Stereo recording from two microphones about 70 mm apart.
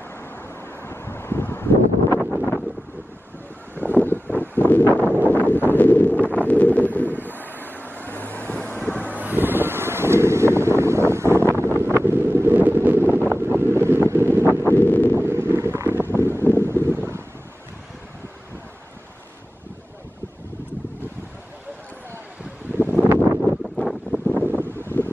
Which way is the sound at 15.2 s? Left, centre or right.
Right.